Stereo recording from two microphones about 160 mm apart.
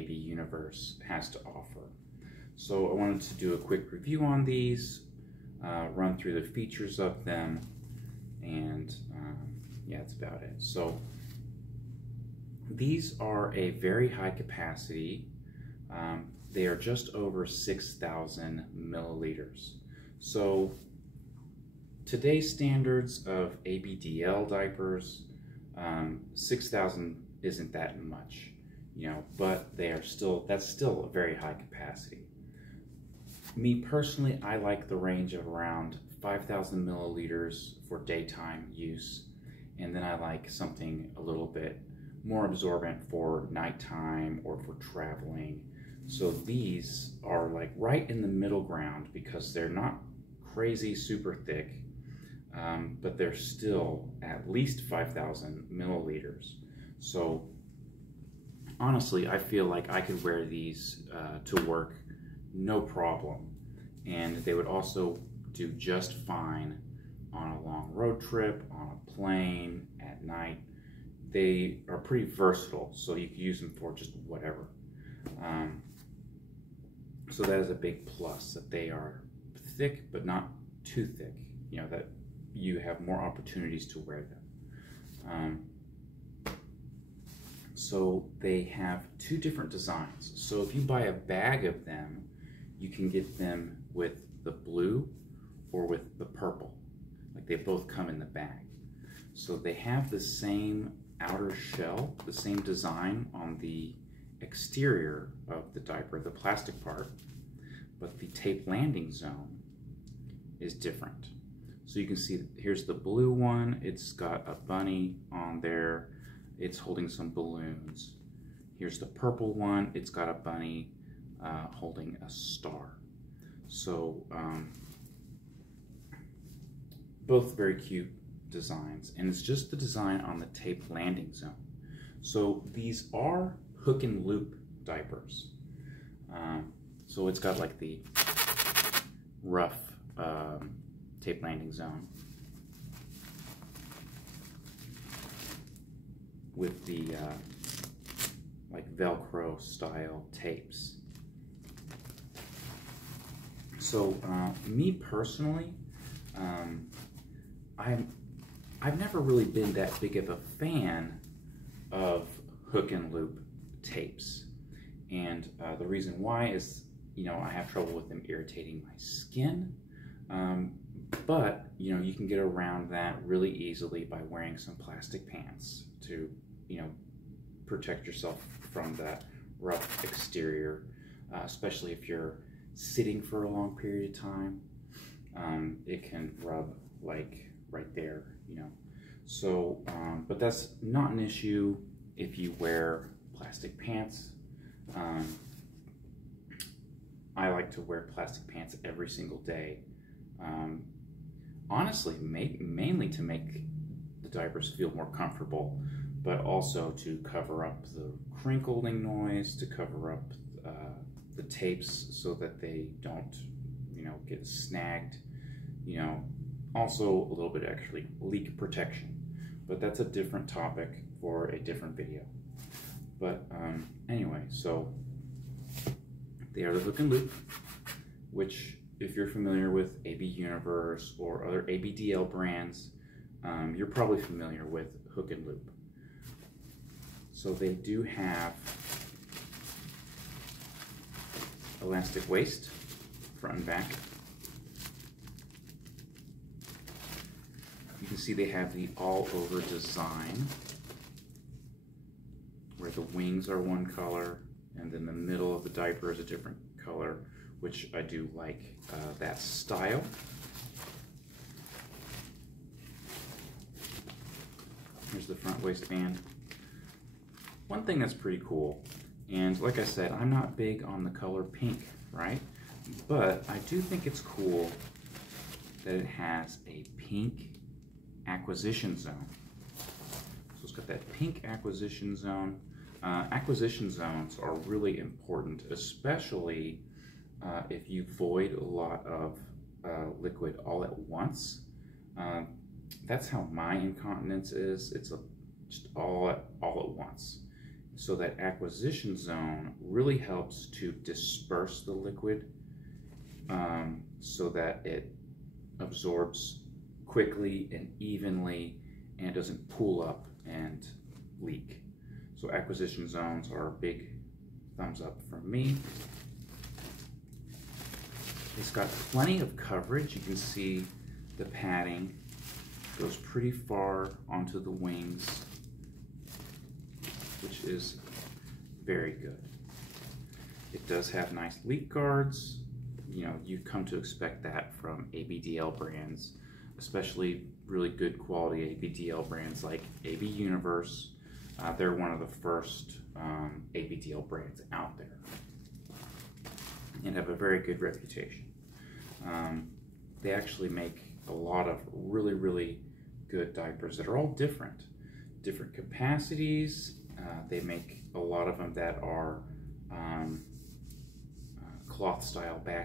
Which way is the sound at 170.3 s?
15° left (ahead or behind).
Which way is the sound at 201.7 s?
10° left (ahead or behind).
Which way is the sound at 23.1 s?
5° left (ahead or behind).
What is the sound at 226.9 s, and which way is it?
Speech, 10° left (ahead or behind).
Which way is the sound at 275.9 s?
5° left (ahead or behind).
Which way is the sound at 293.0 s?
10° left (ahead or behind).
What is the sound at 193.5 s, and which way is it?
Speech, 15° left (ahead or behind).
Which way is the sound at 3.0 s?
10° left (ahead or behind).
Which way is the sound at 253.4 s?
10° left (ahead or behind).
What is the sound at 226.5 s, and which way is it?
Speech, 10° left (ahead or behind).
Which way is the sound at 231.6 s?
10° left (ahead or behind).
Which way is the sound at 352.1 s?
15° left (ahead or behind).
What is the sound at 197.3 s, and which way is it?
Speech, 15° left (ahead or behind).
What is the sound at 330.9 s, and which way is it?
Speech, 10° left (ahead or behind).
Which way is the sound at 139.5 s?
10° left (ahead or behind).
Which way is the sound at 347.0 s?
10° left (ahead or behind).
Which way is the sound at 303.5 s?
10° left (ahead or behind).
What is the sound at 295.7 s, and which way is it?
Speech, 10° left (ahead or behind).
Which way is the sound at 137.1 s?
10° left (ahead or behind).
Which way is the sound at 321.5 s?
10° left (ahead or behind).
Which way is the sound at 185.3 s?
15° left (ahead or behind).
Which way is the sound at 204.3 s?
10° left (ahead or behind).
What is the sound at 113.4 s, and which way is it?
Speech, 5° left (ahead or behind).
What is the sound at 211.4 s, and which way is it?
Speech, 15° left (ahead or behind).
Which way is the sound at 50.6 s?
10° left (ahead or behind).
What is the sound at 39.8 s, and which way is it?
Speech, 10° left (ahead or behind).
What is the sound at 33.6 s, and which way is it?
Speech, 10° left (ahead or behind).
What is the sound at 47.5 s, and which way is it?
Speech, 10° left (ahead or behind).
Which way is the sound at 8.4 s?
10° left (ahead or behind).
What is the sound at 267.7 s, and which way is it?
Speech, 10° left (ahead or behind).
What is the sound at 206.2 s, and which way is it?
Speech, 15° left (ahead or behind).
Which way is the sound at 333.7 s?
5° left (ahead or behind).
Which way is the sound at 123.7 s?
5° left (ahead or behind).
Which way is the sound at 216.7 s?
15° left (ahead or behind).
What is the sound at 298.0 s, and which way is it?
Speech, 10° left (ahead or behind).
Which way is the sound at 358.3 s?
10° left (ahead or behind).